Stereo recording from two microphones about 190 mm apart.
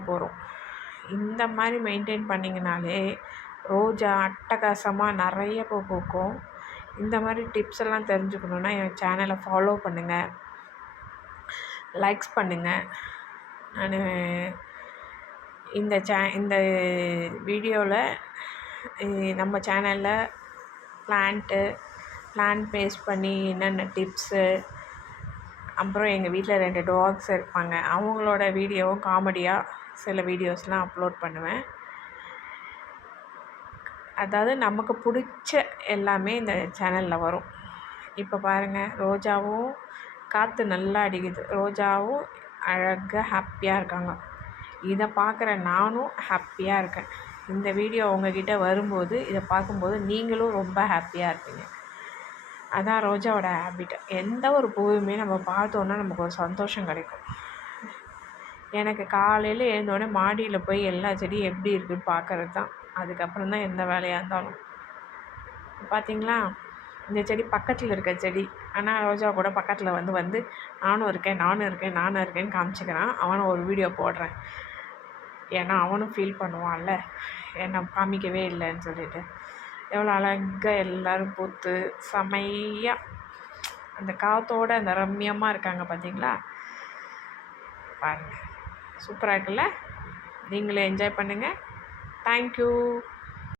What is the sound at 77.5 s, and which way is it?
Speech, 5° right (ahead or behind).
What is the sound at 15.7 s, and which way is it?
A woman's voice, 5° right (ahead or behind).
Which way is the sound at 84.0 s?
Centre (ahead or behind).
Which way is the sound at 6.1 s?
20° left (ahead or behind).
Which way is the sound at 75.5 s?
Centre (ahead or behind).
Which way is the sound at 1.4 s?
5° right (ahead or behind).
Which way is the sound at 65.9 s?
5° right (ahead or behind).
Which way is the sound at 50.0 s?
Centre (ahead or behind).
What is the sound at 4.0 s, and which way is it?
A woman's voice, centre (ahead or behind).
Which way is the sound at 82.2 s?
5° right (ahead or behind).